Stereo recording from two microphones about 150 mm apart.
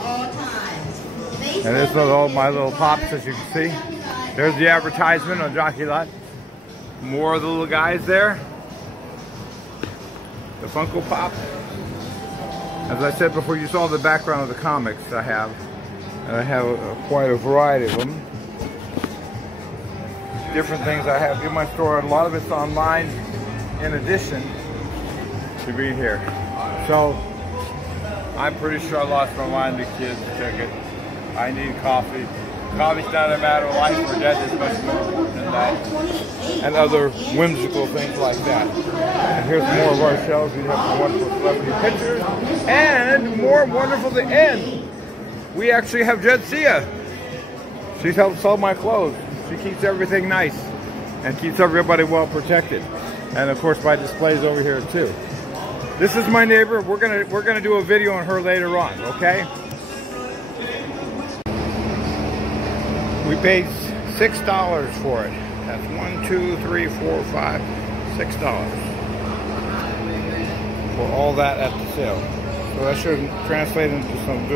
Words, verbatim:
all times. And this is all my little pops, as you can see. There's the advertisement on Jockey Lot. More of the little guys there. The Funko Pop. As I said before, you saw the background of the comics I have. And I have a, quite a variety of them. Different things I have in my store. A lot of it's online in addition to being here. So I'm pretty sure I lost my mind. The kids took it. I need coffee. Coffee's not a matter of life or death. It's much more important than that. And other whimsical things like that. And here's more of our shelves. We have some wonderful celebrity pictures. And more wonderful at the end. We actually have Jadzia. She's helped sew my clothes. She keeps everything nice and keeps everybody well protected. And of course my display's over here too. This is my neighbor. We're gonna we're gonna do a video on her later on, okay? We paid six dollars for it. That's one, two, three, four, five, six dollars for all that at the sale. So that should translate into some good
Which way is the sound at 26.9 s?
30° right (ahead or behind).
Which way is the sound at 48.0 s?
Centre (ahead or behind).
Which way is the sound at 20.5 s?
5° right (ahead or behind).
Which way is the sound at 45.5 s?
Centre (ahead or behind).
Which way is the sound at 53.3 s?
10° right (ahead or behind).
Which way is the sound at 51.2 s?
10° right (ahead or behind).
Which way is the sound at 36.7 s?
10° right (ahead or behind).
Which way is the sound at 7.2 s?
Centre (ahead or behind).